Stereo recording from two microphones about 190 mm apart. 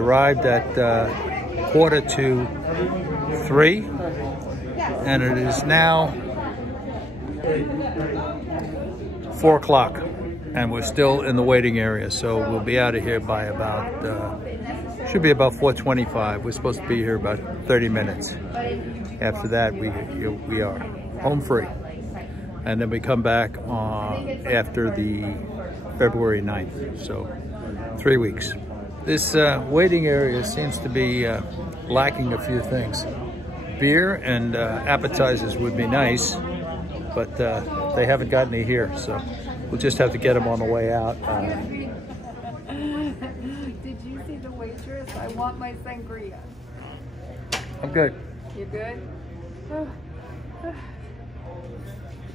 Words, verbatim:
Arrived at uh, quarter to three, and it is now four o'clock, and we're still in the waiting area. So we'll be out of here by about, uh, should be about four twenty-five. We're supposed to be here about thirty minutes. After that, we we are home free, and then we come back on after the February ninth. So three weeks. This uh, waiting area seems to be uh, lacking a few things. Beer and uh, appetizers would be nice, but uh, they haven't got any here, so we'll just have to get them on the way out. Uh, Did you see the waitress? I want my sangria. I'm good. You good?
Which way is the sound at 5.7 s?
20° right (ahead or behind).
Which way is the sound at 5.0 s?
10° right (ahead or behind).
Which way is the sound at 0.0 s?
15° right (ahead or behind).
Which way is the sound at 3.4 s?
15° right (ahead or behind).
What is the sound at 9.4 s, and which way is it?
Speech, 15° right (ahead or behind).